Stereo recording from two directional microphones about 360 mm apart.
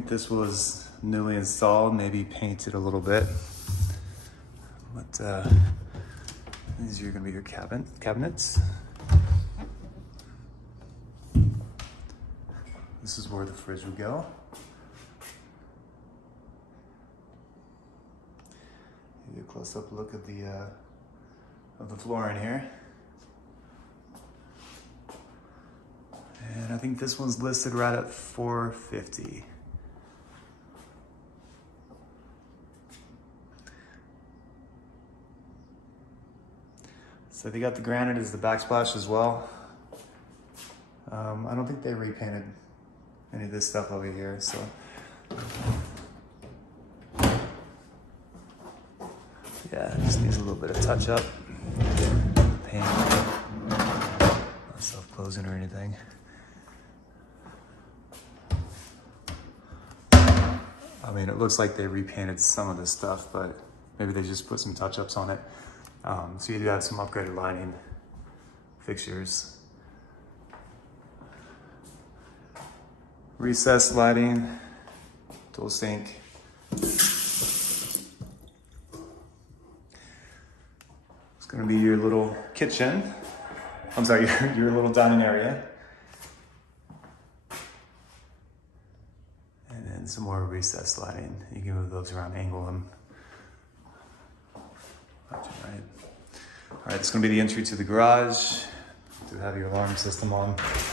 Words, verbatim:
This was newly installed, maybe painted a little bit. But uh, these are gonna be your cabinet cabinets. This is where the fridge would go. Give you a close-up look at the uh, of the flooring here. And I think this one's listed right at four fifty. So they got the granite as the backsplash as well. Um, I don't think they repainted any of this stuff over here, so. Yeah, it just needs a little bit of touch up. Paint, not self-closing or anything. I mean, it looks like they repainted some of this stuff, but maybe they just put some touch-ups on it. Um, so you do have some upgraded lighting fixtures. Recessed lighting, dual sink. It's gonna be your little kitchen. I'm sorry, your, your little dining area. And then some more recessed lighting. You can move those around, angle them. Right. All right, it's gonna be the entry to the garage. Do have your alarm system on.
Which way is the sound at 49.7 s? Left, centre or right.
Centre.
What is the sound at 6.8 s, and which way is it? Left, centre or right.
Speech, centre.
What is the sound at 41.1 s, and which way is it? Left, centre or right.
A man's voice, centre.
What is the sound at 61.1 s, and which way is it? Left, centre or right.
Speech, centre.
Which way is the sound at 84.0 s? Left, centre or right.
Centre.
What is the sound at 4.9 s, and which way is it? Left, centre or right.
Speech, centre.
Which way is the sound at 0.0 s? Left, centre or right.
Centre.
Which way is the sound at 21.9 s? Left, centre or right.
Centre.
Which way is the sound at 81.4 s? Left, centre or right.
Centre.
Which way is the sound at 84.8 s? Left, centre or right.
Centre.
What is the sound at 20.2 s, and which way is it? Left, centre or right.
Speech, centre.